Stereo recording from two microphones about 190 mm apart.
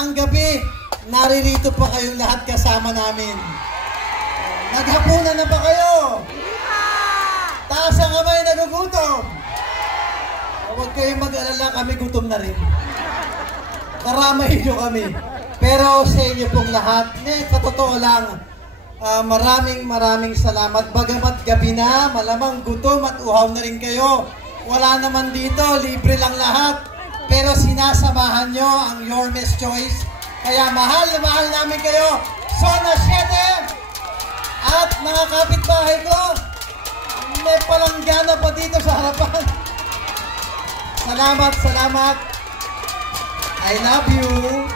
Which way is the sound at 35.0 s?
35° right (ahead or behind).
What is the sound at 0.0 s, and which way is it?
Speech, 35° right (ahead or behind).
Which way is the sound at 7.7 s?
35° right (ahead or behind).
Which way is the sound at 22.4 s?
30° right (ahead or behind).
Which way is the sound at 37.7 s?
35° right (ahead or behind).